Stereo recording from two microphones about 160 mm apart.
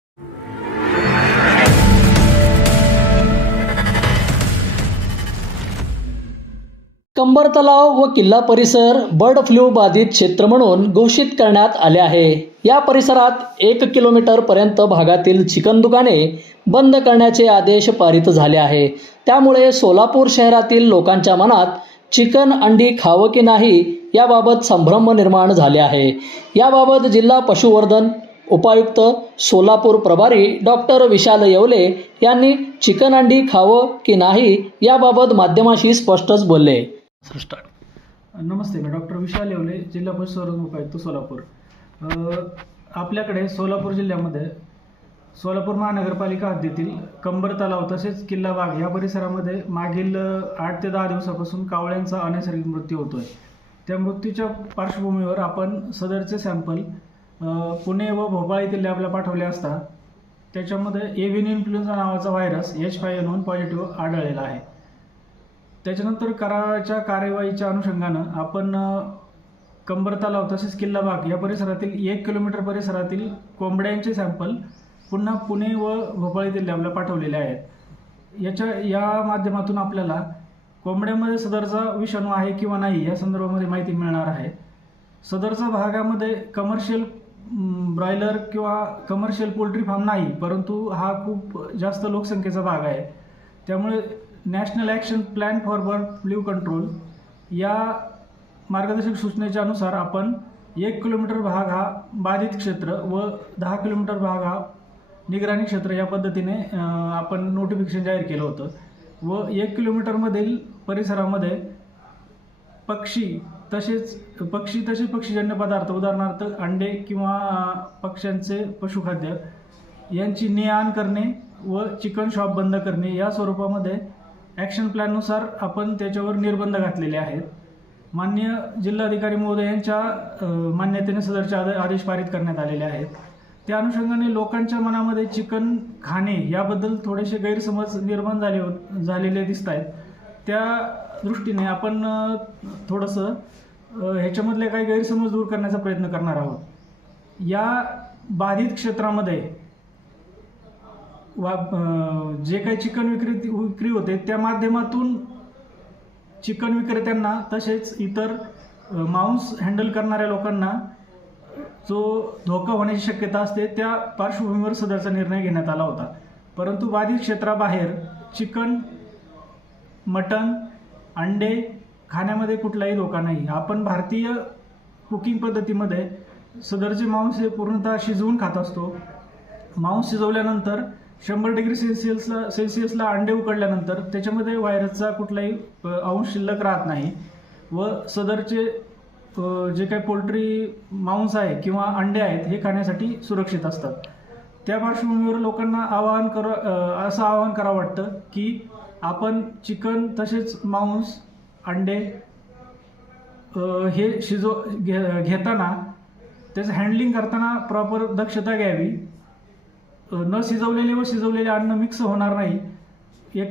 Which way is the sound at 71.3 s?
5° right (ahead or behind).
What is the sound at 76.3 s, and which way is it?
Speech, 10° right (ahead or behind).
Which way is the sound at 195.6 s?
10° right (ahead or behind).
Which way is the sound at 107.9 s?
5° right (ahead or behind).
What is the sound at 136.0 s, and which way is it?
A man's voice, 10° right (ahead or behind).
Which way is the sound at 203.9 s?
35° right (ahead or behind).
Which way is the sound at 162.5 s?
15° right (ahead or behind).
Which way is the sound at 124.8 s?
10° right (ahead or behind).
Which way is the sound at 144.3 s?
10° right (ahead or behind).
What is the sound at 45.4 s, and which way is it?
Speech, 5° left (ahead or behind).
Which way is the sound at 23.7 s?
30° right (ahead or behind).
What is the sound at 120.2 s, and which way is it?
A man's voice, 10° right (ahead or behind).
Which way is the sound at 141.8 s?
Centre (ahead or behind).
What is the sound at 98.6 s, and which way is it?
A man's voice, 10° right (ahead or behind).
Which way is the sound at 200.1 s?
35° right (ahead or behind).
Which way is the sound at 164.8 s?
10° right (ahead or behind).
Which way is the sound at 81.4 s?
10° right (ahead or behind).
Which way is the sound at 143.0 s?
35° right (ahead or behind).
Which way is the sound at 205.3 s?
10° right (ahead or behind).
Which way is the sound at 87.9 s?
10° right (ahead or behind).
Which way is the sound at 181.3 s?
10° right (ahead or behind).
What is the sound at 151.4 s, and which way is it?
A man's voice, 15° right (ahead or behind).